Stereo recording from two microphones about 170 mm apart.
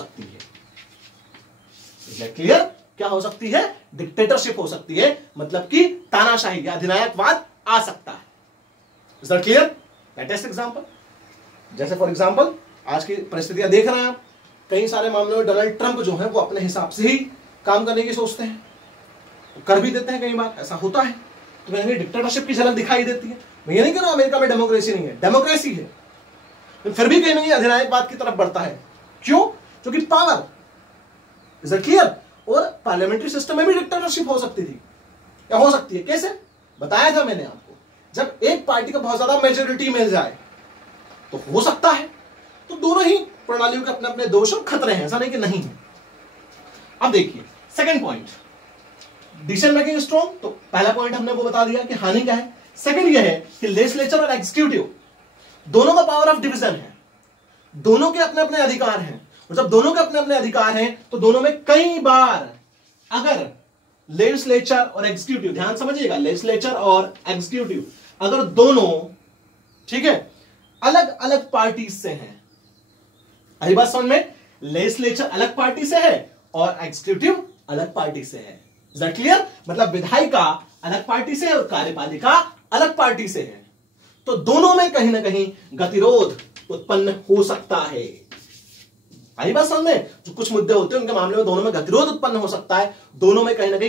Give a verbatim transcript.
सकती है। क्लियर? क्या हो सकती है? डिक्टेटरशिप हो सकती है, मतलब कि तानाशाही या अधिनायकवाद आ सकता है। Is that clear? Latest example, जैसे फॉर एग्जांपल आज की परिस्थितियां देख रहे हैं आप, कई सारे मामलों में डोनाल्ड ट्रंप जो है वो अपने हिसाब से ही काम करने की सोचते हैं, कर भी देते हैं, कई बार ऐसा होता है, तो कहीं डिक्टेटरशिप की झलक दिखाई देती है। मैं ये नहीं कह रहा अमेरिका में डेमोक्रेसी नहीं है, डेमोक्रेसी है, तो फिर भी कहीं ना कहीं अधिनायकवाद की तरफ बढ़ता है। क्यों? क्योंकि पावर। Is that clear? और पार्लियामेंट्री सिस्टम में भी डिक्टेटरशिप हो सकती थी या हो सकती है। कैसे? बताया था मैंने आपको, जब एक पार्टी को बहुत ज्यादा मेजोरिटी मिल जाए तो हो सकता है, तो दोनों ही प्रणालियों के अपने अपने दोष और खतरे हैं, ऐसा नहीं कि नहीं है। अब देखिए second point, decision making strong, तो पहला पॉइंट हमने वो बता दिया कि हानि क्या है। सेकंड ये है कि लेजिस्लेचर और एग्जीक्यूटिव दोनों का पावर ऑफ डिवीजन है, दोनों के अपने अपने अधिकार हैं, और जब दोनों के अपने अपने अधिकार हैं तो दोनों में कई बार अगर लेजिस्लेचर और एग्जीक्यूटिव, ध्यान समझिएगा, लेजिस्लेचर और एग्जीक्यूटिव अगर दोनों, ठीक है, अलग अलग पार्टी से हैं, आई बात समझ में? लेजिस्लेचर अलग पार्टी से है और एग्जीक्यूटिव अलग पार्टी से है। Is that clear? मतलब विधायिका अलग पार्टी से है और कार्यपालिका अलग पार्टी से है, तो दोनों में कहीं ना कहीं गतिरोध उत्पन्न हो सकता है। आई बात समझ में? जो कुछ मुद्दे होते हैं उनके मामले में दोनों में गतिरोध उत्पन्न हो सकता है, दोनों में कहीं ना कहीं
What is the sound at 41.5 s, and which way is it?
Speech, 25° left (ahead or behind).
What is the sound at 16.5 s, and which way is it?
Speech, 25° left (ahead or behind).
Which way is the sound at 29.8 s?
20° left (ahead or behind).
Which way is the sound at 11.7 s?
10° right (ahead or behind).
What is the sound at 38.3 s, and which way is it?
Speech, 25° left (ahead or behind).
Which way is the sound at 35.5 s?
25° left (ahead or behind).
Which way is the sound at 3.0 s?
10° left (ahead or behind).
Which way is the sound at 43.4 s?
30° left (ahead or behind).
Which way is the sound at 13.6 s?
15° left (ahead or behind).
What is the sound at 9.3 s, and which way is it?
A man's voice, 25° left (ahead or behind).